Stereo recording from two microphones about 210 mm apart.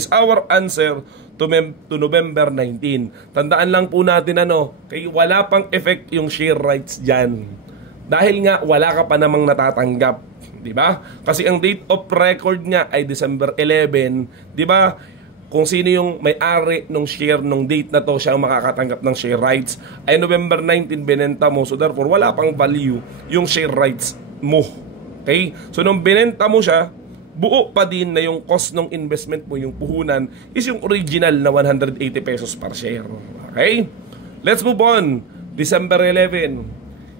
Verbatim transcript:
Our answer to, to November nineteen. Tandaan lang po natin ano, kay wala pang effect yung share rights dyan. Dahil nga wala ka pa namang natatanggap, di ba? Kasi ang date of record nga ay December eleven, di ba? Kung sino yung may-ari ng share nung date na to, siya ang makakatanggap ng share rights. Ay November nineteen binenta mo, so therefore wala pang value yung share rights mo. Okay? So nung binenta mo siya, buo pa din na yung cost ng investment mo, yung puhunan, is yung original na one hundred eighty pesos per share. Okay? Let's move on. December eleven.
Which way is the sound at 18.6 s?
50° right (ahead or behind).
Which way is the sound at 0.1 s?
55° right (ahead or behind).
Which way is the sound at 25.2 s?
55° right (ahead or behind).